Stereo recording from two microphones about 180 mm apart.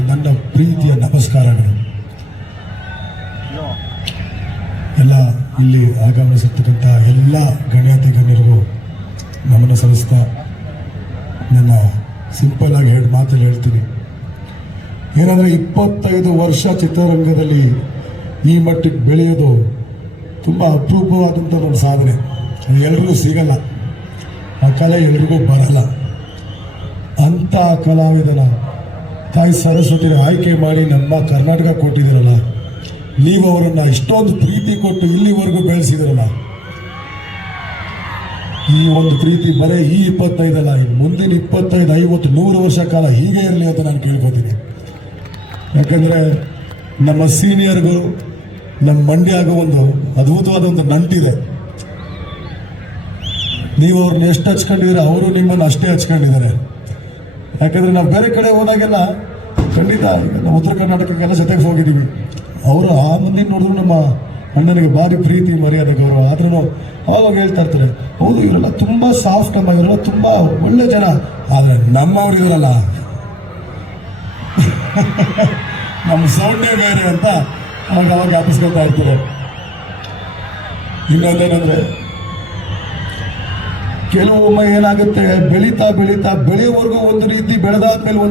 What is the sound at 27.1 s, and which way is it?
A man's voice, 35° right (ahead or behind).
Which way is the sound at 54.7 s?
35° right (ahead or behind).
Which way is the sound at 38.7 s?
35° right (ahead or behind).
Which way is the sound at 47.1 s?
35° right (ahead or behind).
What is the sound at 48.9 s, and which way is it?
A man's voice, 35° right (ahead or behind).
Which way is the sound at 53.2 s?
40° right (ahead or behind).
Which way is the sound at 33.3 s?
35° right (ahead or behind).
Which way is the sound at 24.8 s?
35° right (ahead or behind).